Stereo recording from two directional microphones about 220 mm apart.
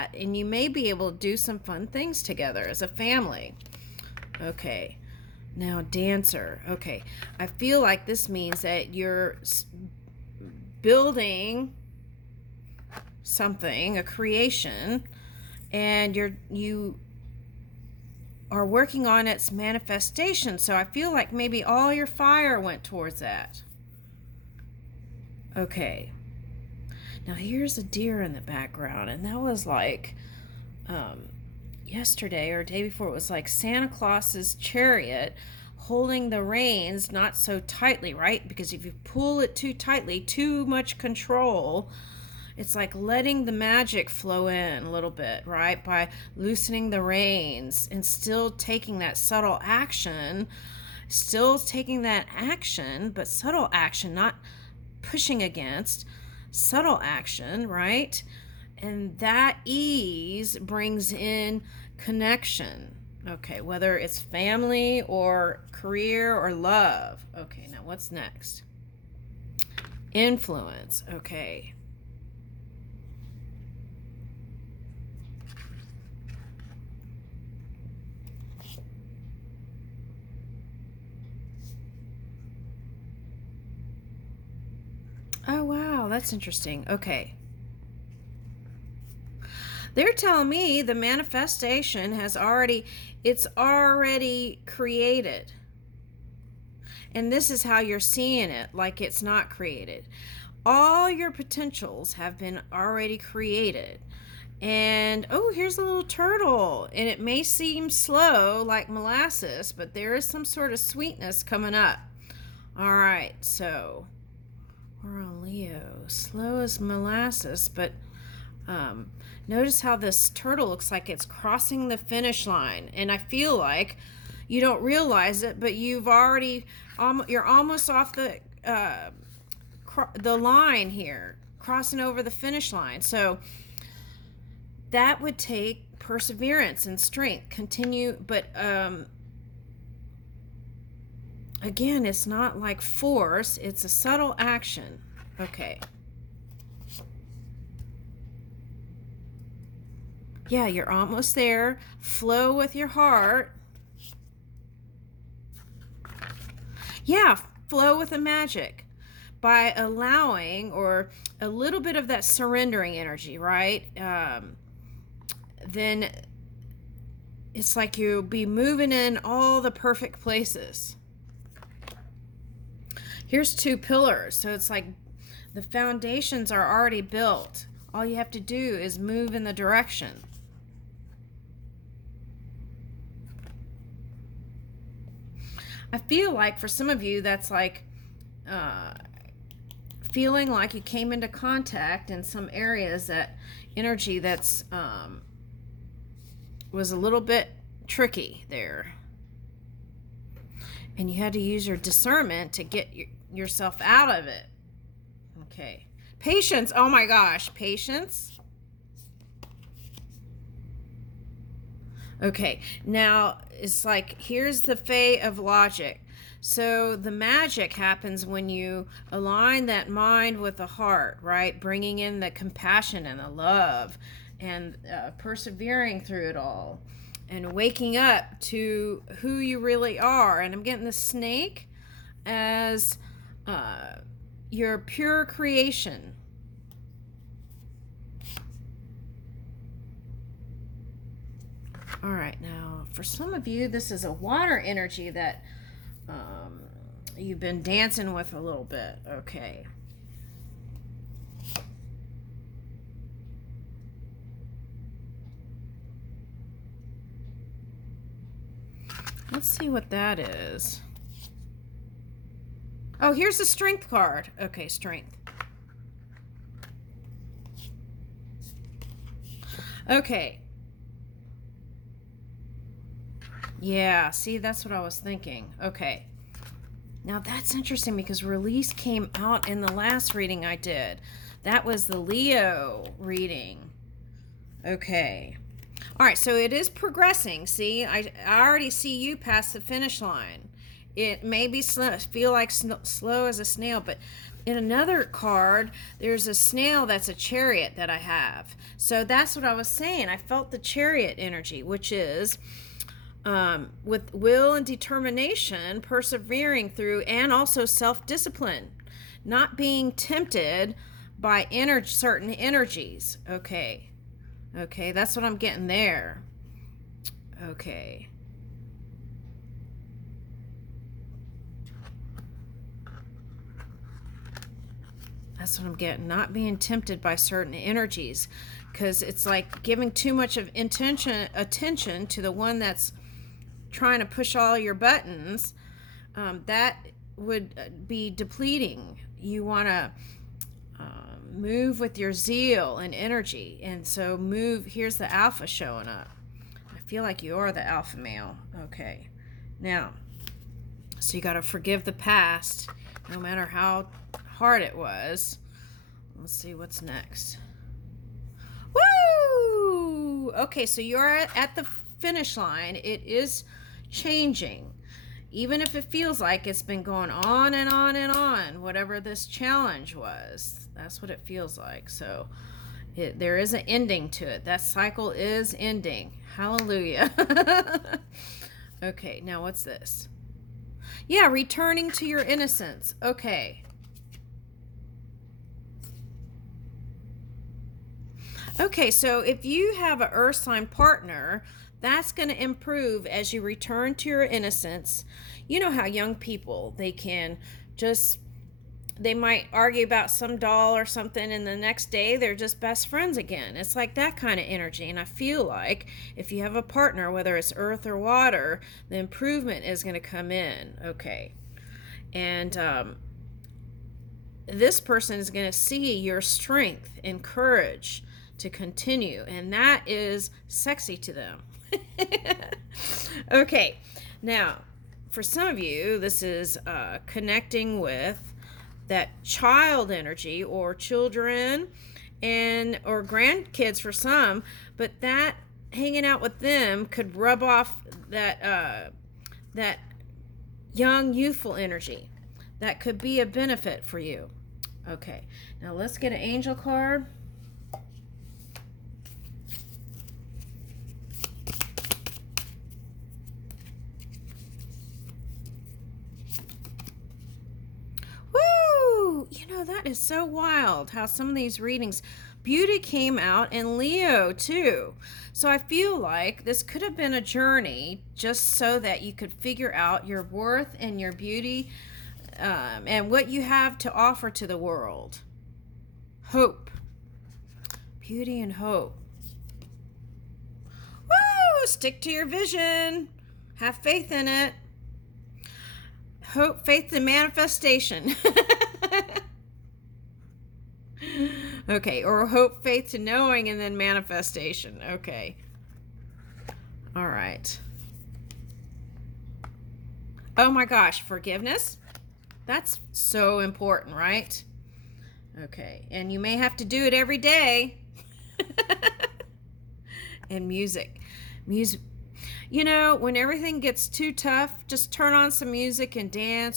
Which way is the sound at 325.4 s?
45° left (ahead or behind).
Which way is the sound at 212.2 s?
40° left (ahead or behind).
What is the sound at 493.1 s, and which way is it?
Speech, 45° left (ahead or behind).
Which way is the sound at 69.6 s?
40° left (ahead or behind).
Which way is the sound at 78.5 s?
30° left (ahead or behind).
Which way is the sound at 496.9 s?
40° left (ahead or behind).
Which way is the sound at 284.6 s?
45° left (ahead or behind).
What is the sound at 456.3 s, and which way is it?
Shuffling cards, 35° left (ahead or behind).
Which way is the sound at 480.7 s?
45° left (ahead or behind).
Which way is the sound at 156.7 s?
40° left (ahead or behind).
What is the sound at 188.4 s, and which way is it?
Speech, 45° left (ahead or behind).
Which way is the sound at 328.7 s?
45° left (ahead or behind).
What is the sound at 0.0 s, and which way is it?
A woman's voice, 45° left (ahead or behind).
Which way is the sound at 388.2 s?
45° left (ahead or behind).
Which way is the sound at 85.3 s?
45° left (ahead or behind).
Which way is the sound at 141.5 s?
45° left (ahead or behind).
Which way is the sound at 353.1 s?
45° left (ahead or behind).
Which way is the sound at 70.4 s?
40° left (ahead or behind).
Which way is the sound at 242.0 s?
40° left (ahead or behind).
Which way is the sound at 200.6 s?
45° left (ahead or behind).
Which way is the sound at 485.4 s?
40° left (ahead or behind).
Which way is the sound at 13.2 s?
40° left (ahead or behind).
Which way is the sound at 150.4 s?
45° left (ahead or behind).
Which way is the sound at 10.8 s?
40° left (ahead or behind).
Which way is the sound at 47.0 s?
40° left (ahead or behind).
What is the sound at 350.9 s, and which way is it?
Speech, 45° left (ahead or behind).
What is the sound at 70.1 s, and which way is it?
Speech, 40° left (ahead or behind).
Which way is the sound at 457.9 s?
40° left (ahead or behind).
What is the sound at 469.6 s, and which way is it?
Speech, 45° left (ahead or behind).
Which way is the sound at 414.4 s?
45° left (ahead or behind).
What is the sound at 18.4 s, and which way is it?
A woman's voice, 45° left (ahead or behind).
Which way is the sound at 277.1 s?
45° left (ahead or behind).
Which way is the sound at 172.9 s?
45° left (ahead or behind).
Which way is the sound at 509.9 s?
40° left (ahead or behind).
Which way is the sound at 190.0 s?
45° left (ahead or behind).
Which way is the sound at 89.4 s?
45° left (ahead or behind).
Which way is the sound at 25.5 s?
45° left (ahead or behind).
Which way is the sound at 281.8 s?
40° left (ahead or behind).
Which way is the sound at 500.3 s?
40° left (ahead or behind).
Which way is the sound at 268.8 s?
40° left (ahead or behind).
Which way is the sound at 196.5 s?
45° left (ahead or behind).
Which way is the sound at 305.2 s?
45° left (ahead or behind).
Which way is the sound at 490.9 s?
45° left (ahead or behind).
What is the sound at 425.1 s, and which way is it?
A woman's voice, 45° left (ahead or behind).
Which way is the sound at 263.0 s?
45° left (ahead or behind).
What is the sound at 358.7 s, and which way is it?
A woman's voice, 40° left (ahead or behind).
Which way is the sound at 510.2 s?
40° left (ahead or behind).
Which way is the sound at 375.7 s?
45° left (ahead or behind).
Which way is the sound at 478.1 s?
40° left (ahead or behind).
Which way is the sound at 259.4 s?
45° left (ahead or behind).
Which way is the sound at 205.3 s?
45° left (ahead or behind).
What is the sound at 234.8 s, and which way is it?
Speech, 45° left (ahead or behind).